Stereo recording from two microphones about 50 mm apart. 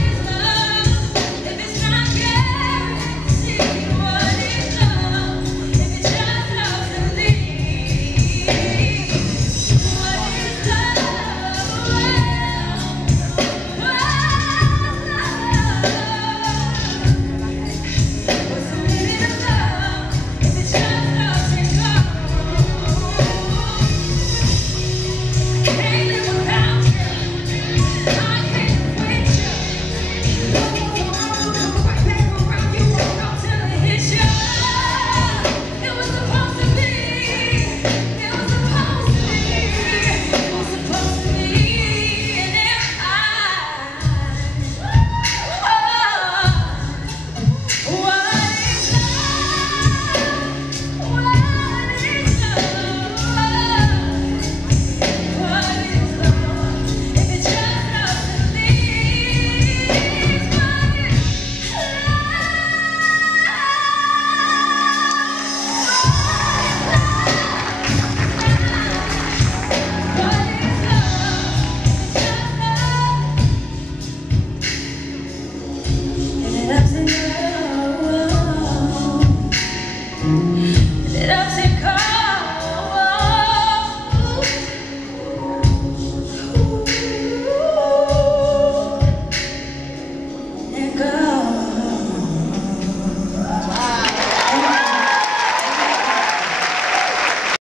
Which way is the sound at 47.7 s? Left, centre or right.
Left.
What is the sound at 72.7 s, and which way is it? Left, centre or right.
Music, left.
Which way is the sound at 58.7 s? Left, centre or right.
Left.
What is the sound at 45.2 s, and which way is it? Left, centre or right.
Music, left.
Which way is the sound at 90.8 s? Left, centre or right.
Left.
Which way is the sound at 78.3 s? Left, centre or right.
Left.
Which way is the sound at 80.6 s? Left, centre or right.
Left.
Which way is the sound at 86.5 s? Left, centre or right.
Left.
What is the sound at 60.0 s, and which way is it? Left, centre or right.
Music, left.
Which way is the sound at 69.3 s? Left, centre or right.
Left.